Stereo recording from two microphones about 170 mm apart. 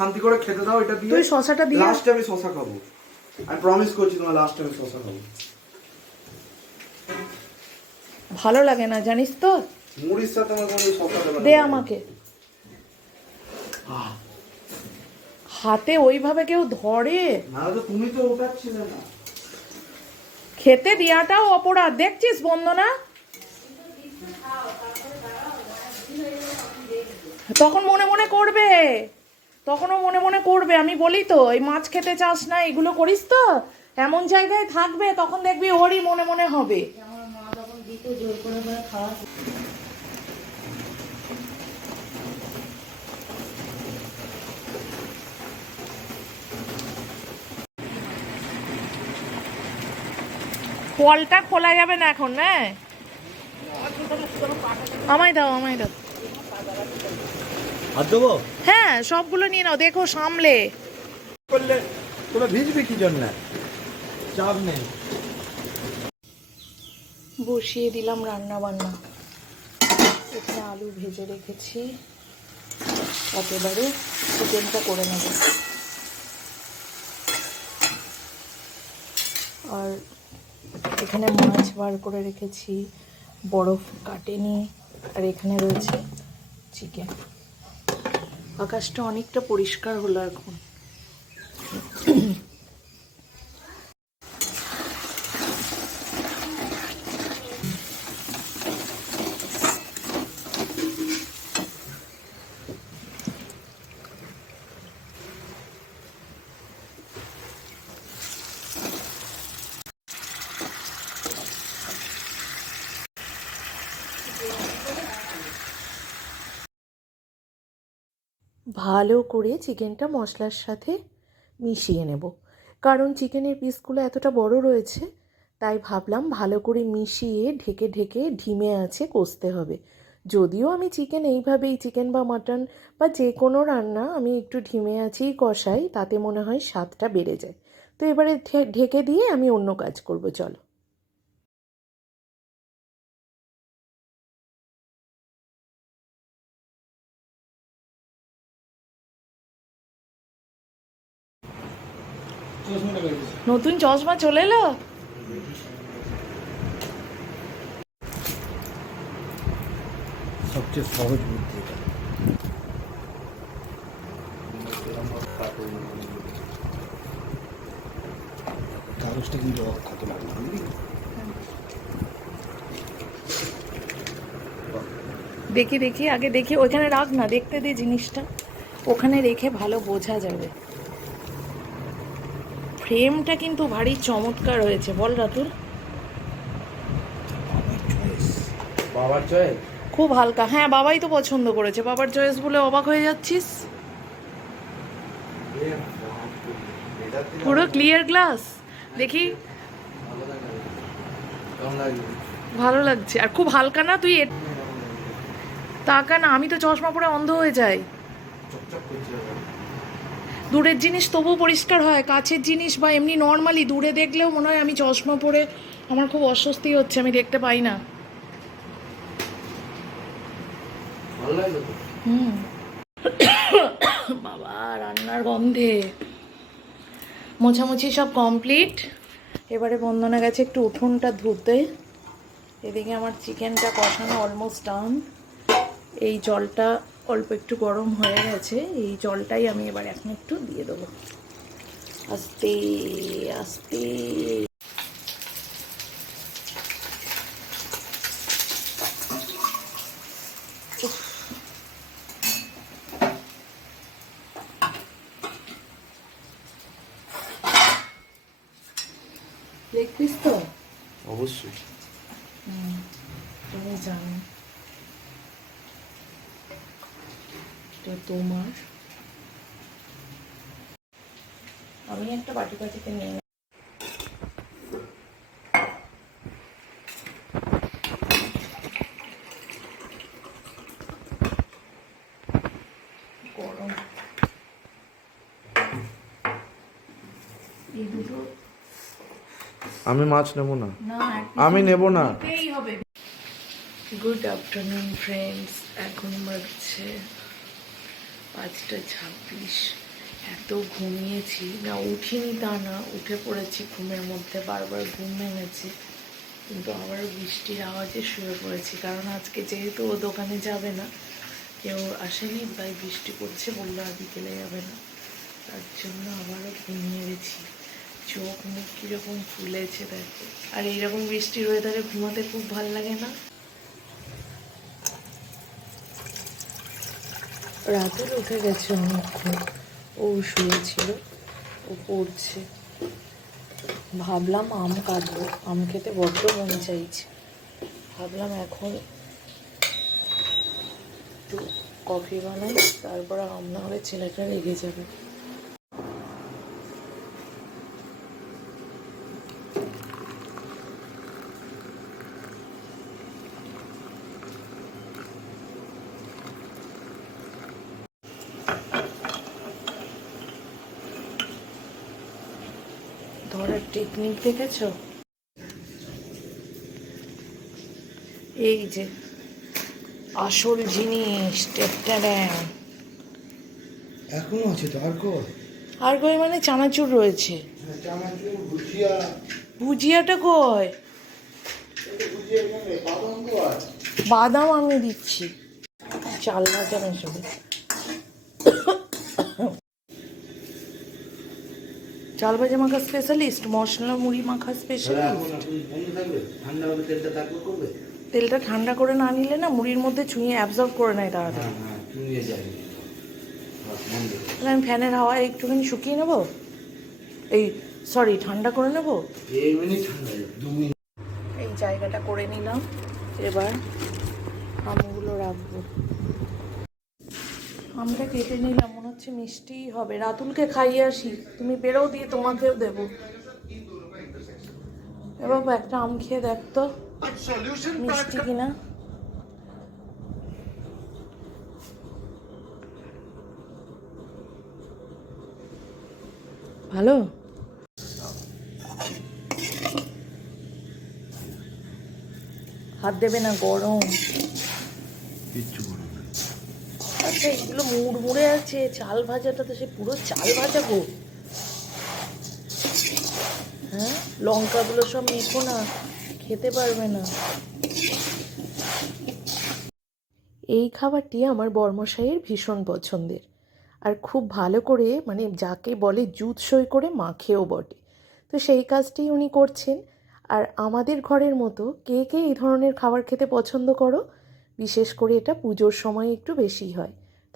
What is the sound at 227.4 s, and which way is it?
A woman's voice, 20° left (ahead or behind).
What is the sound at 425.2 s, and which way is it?
A woman's voice, centre (ahead or behind).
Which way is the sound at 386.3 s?
5° left (ahead or behind).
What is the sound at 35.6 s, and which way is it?
A man's voice, 20° left (ahead or behind).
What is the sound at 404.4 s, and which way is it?
Speech, centre (ahead or behind).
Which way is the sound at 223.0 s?
Centre (ahead or behind).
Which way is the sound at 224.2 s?
15° left (ahead or behind).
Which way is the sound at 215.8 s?
40° left (ahead or behind).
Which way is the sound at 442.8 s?
15° left (ahead or behind).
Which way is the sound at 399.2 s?
15° left (ahead or behind).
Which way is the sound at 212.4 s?
65° left (ahead or behind).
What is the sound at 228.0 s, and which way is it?
Speech, centre (ahead or behind).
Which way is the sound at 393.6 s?
15° left (ahead or behind).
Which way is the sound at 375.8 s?
30° left (ahead or behind).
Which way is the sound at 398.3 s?
Centre (ahead or behind).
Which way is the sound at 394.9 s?
Centre (ahead or behind).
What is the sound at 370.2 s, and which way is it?
Speech, 20° left (ahead or behind).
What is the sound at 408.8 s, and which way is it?
A woman's voice, centre (ahead or behind).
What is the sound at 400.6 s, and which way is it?
Speech, centre (ahead or behind).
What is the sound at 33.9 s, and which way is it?
A woman's voice, 15° right (ahead or behind).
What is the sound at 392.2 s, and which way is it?
Speech, centre (ahead or behind).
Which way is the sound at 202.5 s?
Centre (ahead or behind).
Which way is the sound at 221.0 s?
Centre (ahead or behind).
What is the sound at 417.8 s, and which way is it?
A woman's voice, 10° left (ahead or behind).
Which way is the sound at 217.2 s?
25° left (ahead or behind).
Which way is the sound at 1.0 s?
15° left (ahead or behind).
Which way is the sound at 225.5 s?
20° left (ahead or behind).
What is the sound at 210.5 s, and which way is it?
A woman's voice, 20° left (ahead or behind).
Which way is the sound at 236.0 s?
Centre (ahead or behind).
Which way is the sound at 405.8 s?
20° left (ahead or behind).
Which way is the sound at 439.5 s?
Centre (ahead or behind).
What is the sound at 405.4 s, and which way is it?
Speech, 20° left (ahead or behind).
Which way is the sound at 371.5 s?
20° left (ahead or behind).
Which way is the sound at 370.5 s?
Centre (ahead or behind).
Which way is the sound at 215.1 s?
55° left (ahead or behind).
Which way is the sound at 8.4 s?
Centre (ahead or behind).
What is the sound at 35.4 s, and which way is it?
A woman's voice, centre (ahead or behind).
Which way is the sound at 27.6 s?
15° left (ahead or behind).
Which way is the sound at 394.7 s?
20° left (ahead or behind).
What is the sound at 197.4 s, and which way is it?
Speech, centre (ahead or behind).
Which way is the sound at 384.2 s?
20° left (ahead or behind).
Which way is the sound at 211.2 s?
40° left (ahead or behind).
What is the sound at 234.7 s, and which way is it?
Speech, 5° right (ahead or behind).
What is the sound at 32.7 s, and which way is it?
A woman's voice, 25° right (ahead or behind).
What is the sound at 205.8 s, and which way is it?
A woman's voice, 20° left (ahead or behind).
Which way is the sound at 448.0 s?
Centre (ahead or behind).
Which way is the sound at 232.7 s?
Centre (ahead or behind).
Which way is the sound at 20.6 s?
10° left (ahead or behind).